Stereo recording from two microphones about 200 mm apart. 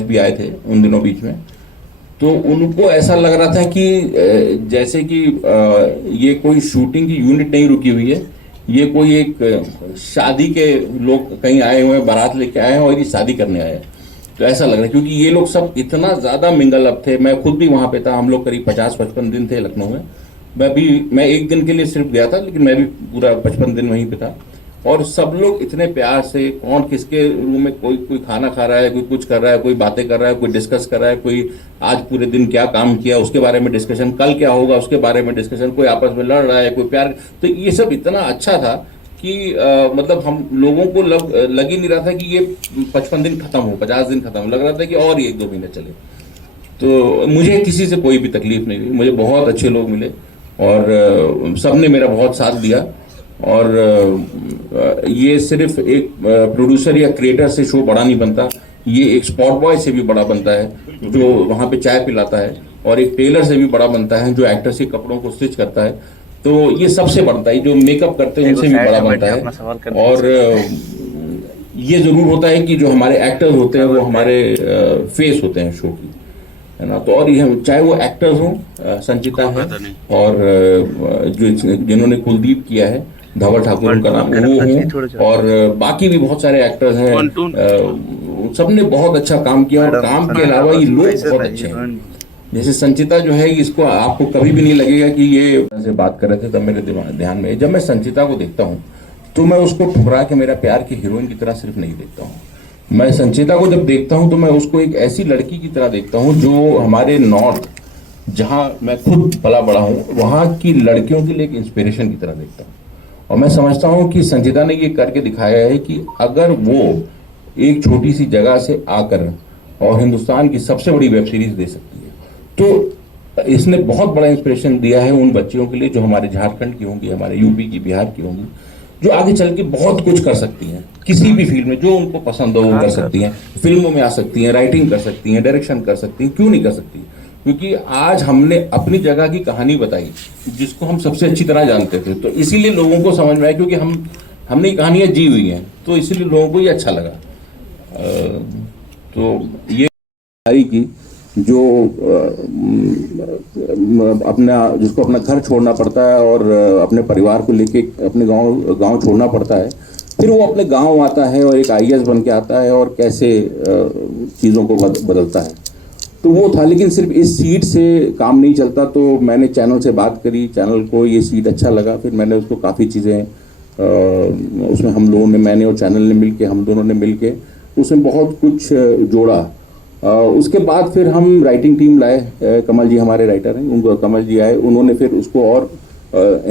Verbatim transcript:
भी आए थे उन दिनों बीच में, तो उनको ऐसा लग रहा था कि जैसे कि ये कोई शूटिंग की यूनिट नहीं रुकी हुई है, ये कोई एक शादी के लोग कहीं आए हुए हैं, बारात लेके आए हैं और ये शादी करने आए हैं, तो ऐसा लग रहा है क्योंकि ये लोग सब इतना ज़्यादा मिंगल अप थे। मैं खुद भी वहाँ पे था, हम लोग करीब पचास पचपन दिन थे लखनऊ में। मैं भी मैं एक दिन के लिए सिर्फ गया था, लेकिन मैं भी पूरा पचपन दिन वहीं पे था और सब लोग इतने प्यार से, कौन किसके रूम में कोई कोई खाना खा रहा है, कोई कुछ कर रहा है, कोई बातें कर रहा है, कोई डिस्कस कर रहा है, कोई आज पूरे दिन क्या काम किया उसके बारे में डिस्कशन, कल क्या होगा उसके बारे में डिस्कशन, कोई आपस में लड़ रहा है, कोई प्यार। तो ये सब इतना अच्छा था कि आ, मतलब हम लोगों को लग लग ही नहीं रहा था कि ये पचपन दिन खत्म हो, पचास दिन खत्म हो, लग रहा था कि और ये एक दो महीने चले। तो मुझे किसी से कोई भी तकलीफ नहीं हुई, मुझे बहुत अच्छे लोग मिले और सब ने मेरा बहुत साथ दिया। और ये सिर्फ एक प्रोड्यूसर या क्रिएटर से शो बड़ा नहीं बनता, ये एक स्पॉट बॉय से भी बड़ा बनता है जो वहाँ पे चाय पिलाता है, और एक टेलर से भी बड़ा बनता है जो एक्टर्स के कपड़ों को स्टिच करता है, तो ये सबसे बनता है, जो मेकअप करते हैं उनसे भी बड़ा बनता है। और ये ज़रूर होता है कि जो हमारे एक्टर्स होते हैं वो हमारे फेस होते हैं शो की, है ना। तो और ये चाहे वो एक्टर्स हों, संचिता है और जो जिन्होंने कुलदीप किया है, धवल ठाकुर उनका नाम, वो हों, और बाकी भी बहुत सारे एक्टर्स हैं, सबने बहुत अच्छा काम किया। और काम के अलावा ये लोग बहुत अच्छे हैं। जैसे संचिता जो है, इसको आपको कभी भी नहीं लगेगा कि ये से बात कर रहे थे, तब मेरे दिमाग ध्यान में जब मैं संचिता को देखता हूँ तो मैं उसको ठुकरा के मेरा प्यार की हीरोइन की तरह सिर्फ नहीं देखता हूँ। मैं संचिता को जब देखता हूँ तो मैं उसको एक ऐसी लड़की की तरह देखता हूँ जो हमारे नॉर्थ, जहाँ मैं खुद पला बड़ा हूँ, वहाँ की लड़कियों के लिए एक इंस्पिरेशन की तरह देखता हूँ। और मैं समझता हूँ कि संचिता ने ये करके दिखाया है कि अगर वो एक छोटी सी जगह से आकर और हिंदुस्तान की सबसे बड़ी वेब सीरीज दे सकती है, तो इसने बहुत बड़ा इंस्पिरेशन दिया है उन बच्चियों के लिए जो हमारे झारखंड की होंगी, हमारे यूपी की, बिहार की होंगी, जो आगे चल के बहुत कुछ कर सकती हैं किसी भी फील्ड में, जो उनको पसंद हो वो कर सकती हैं, फिल्मों में आ सकती हैं, राइटिंग कर सकती हैं, डायरेक्शन कर सकती हैं, क्यों नहीं कर सकती? क्योंकि आज हमने अपनी जगह की कहानी बताई जिसको हम सबसे अच्छी तरह जानते थे, तो इसीलिए लोगों को समझ में आया, क्योंकि हम हमने कहानियाँ जी हुई हैं, तो इसीलिए लोगों को ये अच्छा लगा। आ, तो ये की जो अपना जिसको अपना घर छोड़ना पड़ता है और अपने परिवार को लेके अपने गांव गांव छोड़ना पड़ता है, फिर वो अपने गांव आता है और एक आई ए एस बन के आता है और कैसे चीज़ों को बदलता है, तो वो था। लेकिन सिर्फ इस सीट से काम नहीं चलता, तो मैंने चैनल से बात करी, चैनल को ये सीट अच्छा लगा, फिर मैंने उसको काफ़ी चीज़ें उसमें हम लोगों ने, मैंने और चैनल ने मिल के, हम दोनों ने मिल के उसमें बहुत कुछ जोड़ा। Uh, उसके बाद फिर हम राइटिंग टीम लाए, uh, कमल जी हमारे राइटर हैं, उनको कमल जी आए, उन्होंने फिर उसको और uh,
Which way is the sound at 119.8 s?
50° left (ahead or behind).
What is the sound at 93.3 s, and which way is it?
Speech, 65° left (ahead or behind).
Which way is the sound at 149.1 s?
60° left (ahead or behind).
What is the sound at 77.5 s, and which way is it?
A man's voice, 45° left (ahead or behind).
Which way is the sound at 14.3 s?
65° left (ahead or behind).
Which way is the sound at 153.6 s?
55° left (ahead or behind).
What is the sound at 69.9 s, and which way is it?
A man's voice, 60° left (ahead or behind).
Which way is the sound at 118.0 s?
55° left (ahead or behind).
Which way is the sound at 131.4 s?
55° left (ahead or behind).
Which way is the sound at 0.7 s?
60° left (ahead or behind).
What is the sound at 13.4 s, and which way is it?
Speech, 45° left (ahead or behind).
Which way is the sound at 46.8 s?
55° left (ahead or behind).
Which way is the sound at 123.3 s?
60° left (ahead or behind).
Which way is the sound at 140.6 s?
65° left (ahead or behind).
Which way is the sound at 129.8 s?
65° left (ahead or behind).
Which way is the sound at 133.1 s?
65° left (ahead or behind).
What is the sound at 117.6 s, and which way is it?
Speech, 45° left (ahead or behind).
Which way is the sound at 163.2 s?
50° left (ahead or behind).